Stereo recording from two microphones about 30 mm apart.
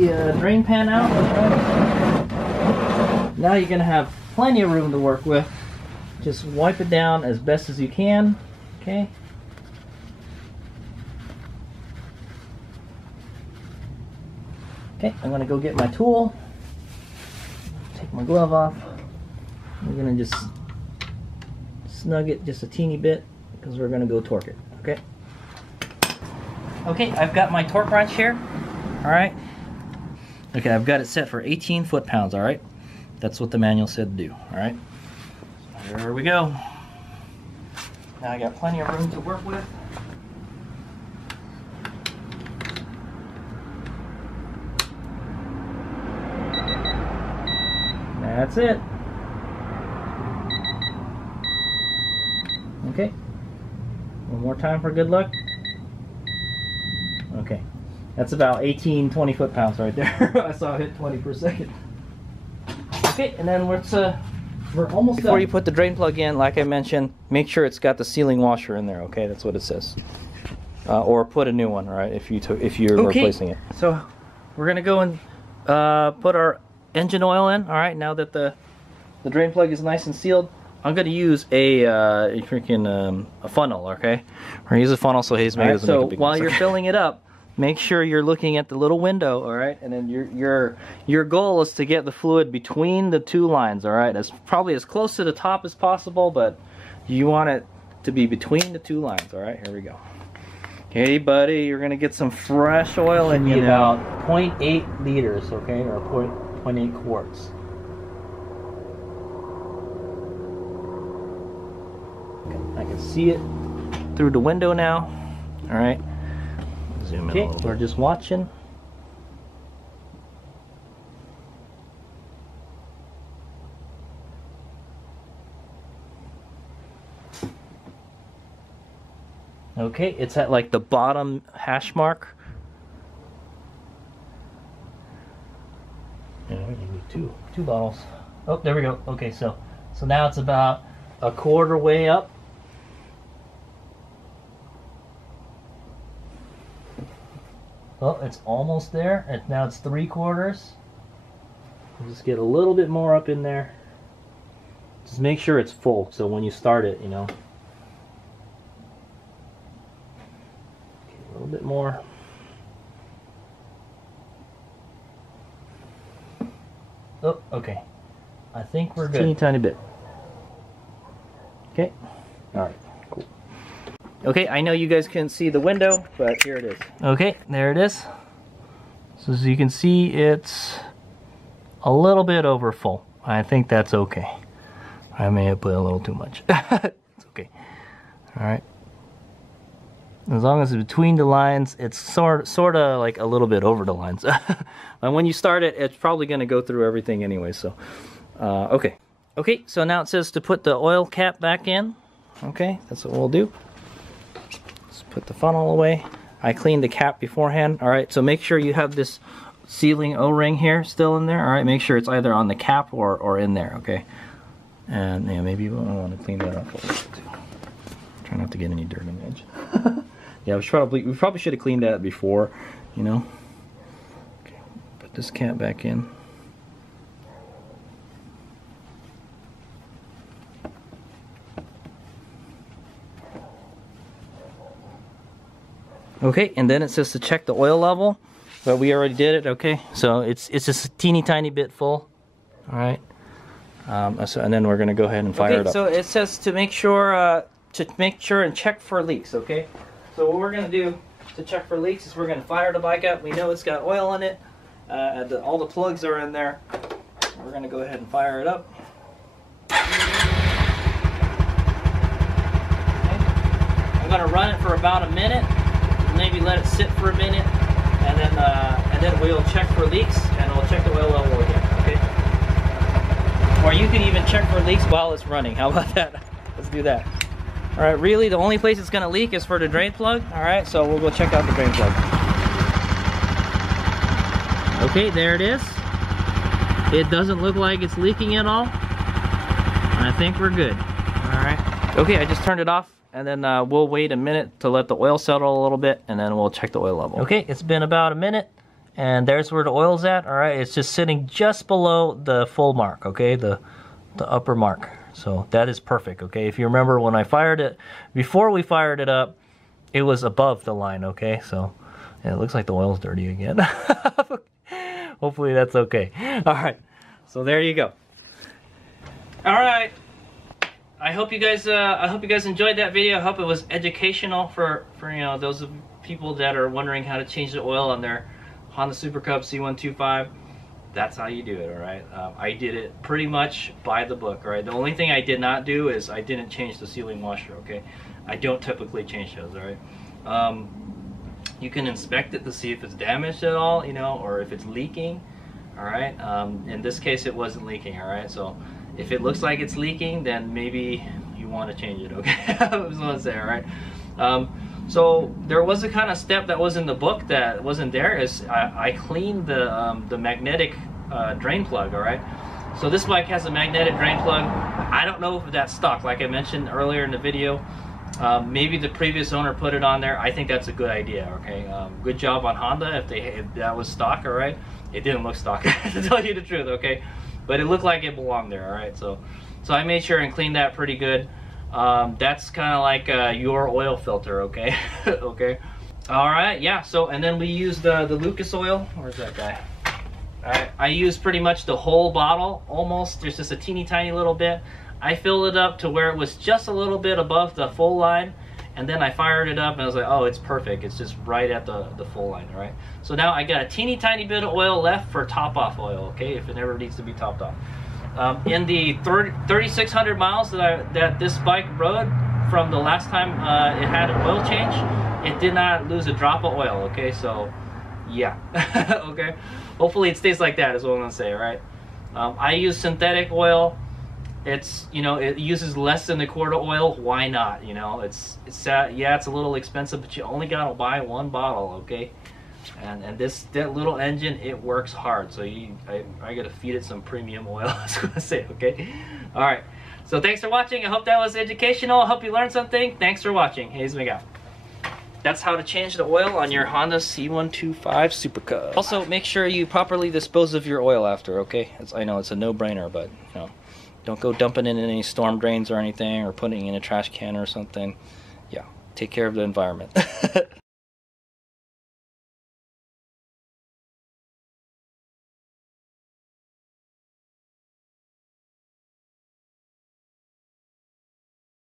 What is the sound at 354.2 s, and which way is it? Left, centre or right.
Speech, centre.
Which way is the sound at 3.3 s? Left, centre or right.
Centre.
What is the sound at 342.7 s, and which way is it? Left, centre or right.
Speech, centre.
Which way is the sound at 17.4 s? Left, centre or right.
Centre.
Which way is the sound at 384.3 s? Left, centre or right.
Centre.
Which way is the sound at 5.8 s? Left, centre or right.
Centre.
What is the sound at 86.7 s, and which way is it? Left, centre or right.
Speech, right.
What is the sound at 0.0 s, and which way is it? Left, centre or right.
Speech, centre.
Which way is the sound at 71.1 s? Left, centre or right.
Centre.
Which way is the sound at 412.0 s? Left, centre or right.
Centre.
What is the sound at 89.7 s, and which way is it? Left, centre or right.
Speech, right.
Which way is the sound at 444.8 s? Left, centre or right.
Centre.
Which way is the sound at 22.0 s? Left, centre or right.
Centre.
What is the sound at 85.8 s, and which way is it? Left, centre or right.
Speech, right.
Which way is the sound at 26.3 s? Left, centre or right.
Centre.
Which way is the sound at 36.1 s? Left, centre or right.
Centre.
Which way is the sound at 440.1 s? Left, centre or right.
Right.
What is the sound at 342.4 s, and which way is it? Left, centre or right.
Speech, right.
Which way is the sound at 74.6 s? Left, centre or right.
Centre.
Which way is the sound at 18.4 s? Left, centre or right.
Centre.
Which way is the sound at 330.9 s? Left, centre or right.
Centre.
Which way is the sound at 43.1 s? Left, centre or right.
Centre.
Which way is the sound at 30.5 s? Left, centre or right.
Centre.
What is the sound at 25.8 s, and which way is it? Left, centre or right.
Cutlery, centre.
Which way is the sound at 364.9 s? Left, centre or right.
Centre.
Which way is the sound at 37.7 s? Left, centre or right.
Right.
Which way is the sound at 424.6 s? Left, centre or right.
Centre.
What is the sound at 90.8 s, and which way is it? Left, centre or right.
Speech, right.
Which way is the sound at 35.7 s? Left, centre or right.
Right.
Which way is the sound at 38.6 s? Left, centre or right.
Centre.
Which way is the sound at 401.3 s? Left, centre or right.
Centre.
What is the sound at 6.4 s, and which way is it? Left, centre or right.
Speech, centre.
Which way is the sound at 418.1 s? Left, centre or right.
Centre.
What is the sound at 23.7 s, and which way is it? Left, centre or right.
Speech, centre.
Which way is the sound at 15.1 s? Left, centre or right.
Centre.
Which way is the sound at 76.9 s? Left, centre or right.
Centre.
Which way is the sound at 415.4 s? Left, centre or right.
Centre.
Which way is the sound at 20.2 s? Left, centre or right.
Centre.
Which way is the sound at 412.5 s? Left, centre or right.
Centre.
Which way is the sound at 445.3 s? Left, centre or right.
Right.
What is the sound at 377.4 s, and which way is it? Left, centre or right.
Speech, centre.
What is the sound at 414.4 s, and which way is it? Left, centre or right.
A man's voice, centre.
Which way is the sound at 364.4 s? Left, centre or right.
Centre.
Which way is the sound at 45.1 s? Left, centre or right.
Centre.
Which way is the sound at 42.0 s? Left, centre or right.
Centre.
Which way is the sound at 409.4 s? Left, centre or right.
Right.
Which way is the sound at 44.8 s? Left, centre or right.
Centre.